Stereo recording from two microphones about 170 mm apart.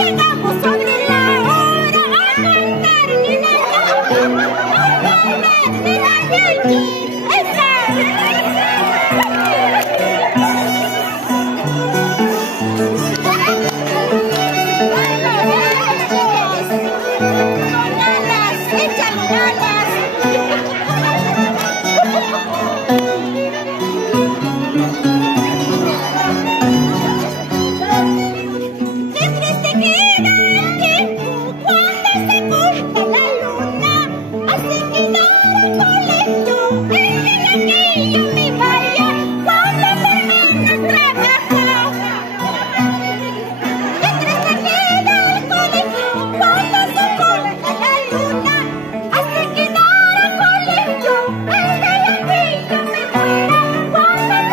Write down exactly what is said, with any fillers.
Llegamos sobre la hora a cantar ni nada, a cantar ni nada.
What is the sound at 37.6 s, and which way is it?
Music, 40° right (ahead or behind).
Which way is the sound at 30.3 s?
55° right (ahead or behind).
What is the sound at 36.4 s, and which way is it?
Music, 45° right (ahead or behind).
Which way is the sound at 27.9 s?
15° right (ahead or behind).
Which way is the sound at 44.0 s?
20° left (ahead or behind).